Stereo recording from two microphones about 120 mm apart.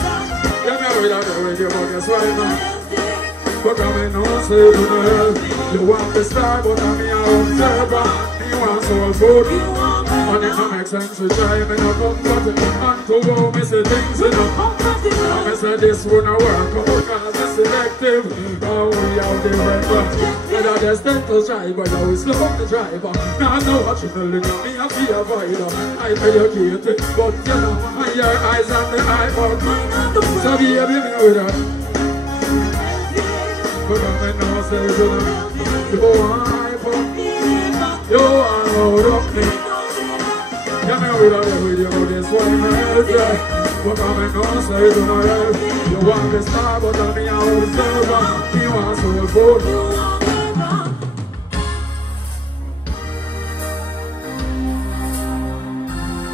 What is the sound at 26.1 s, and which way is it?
Music, 30° left (ahead or behind).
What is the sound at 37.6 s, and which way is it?
Music, 25° left (ahead or behind).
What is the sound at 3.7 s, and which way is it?
Music, 20° left (ahead or behind).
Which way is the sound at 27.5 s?
30° left (ahead or behind).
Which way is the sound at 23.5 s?
30° left (ahead or behind).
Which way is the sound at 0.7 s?
25° left (ahead or behind).